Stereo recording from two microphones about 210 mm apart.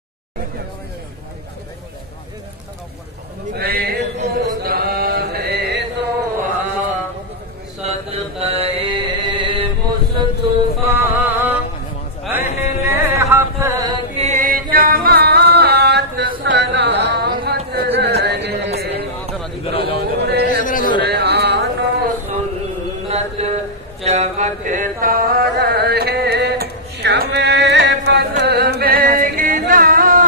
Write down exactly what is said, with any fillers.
चमकता रहे शमे पद में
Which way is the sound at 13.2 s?
10° right (ahead or behind).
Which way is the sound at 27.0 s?
55° right (ahead or behind).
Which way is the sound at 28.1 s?
50° right (ahead or behind).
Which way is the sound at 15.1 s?
50° right (ahead or behind).